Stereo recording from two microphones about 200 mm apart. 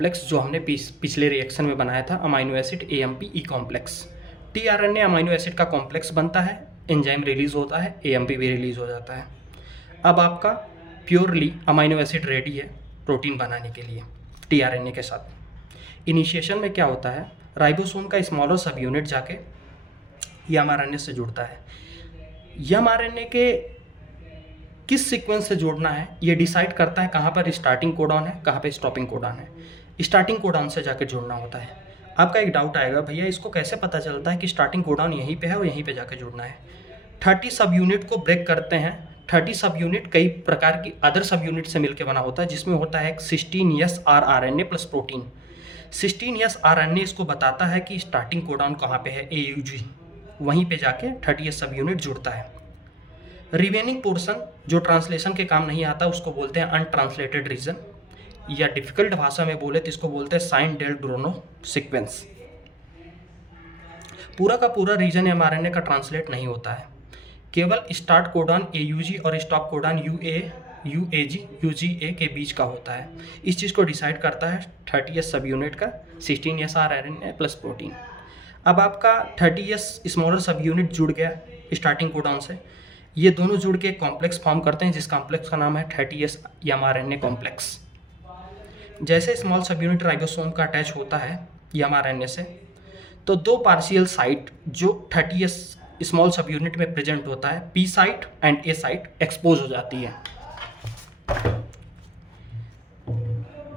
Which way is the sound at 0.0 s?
50° right (ahead or behind).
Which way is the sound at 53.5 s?
60° right (ahead or behind).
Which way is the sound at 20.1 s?
55° right (ahead or behind).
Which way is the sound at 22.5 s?
60° right (ahead or behind).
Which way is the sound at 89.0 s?
60° right (ahead or behind).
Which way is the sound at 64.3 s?
55° right (ahead or behind).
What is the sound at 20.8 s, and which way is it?
Speech, 55° right (ahead or behind).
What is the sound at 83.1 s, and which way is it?
Speech, 60° right (ahead or behind).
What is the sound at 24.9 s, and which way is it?
Speech, 55° right (ahead or behind).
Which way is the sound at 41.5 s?
50° right (ahead or behind).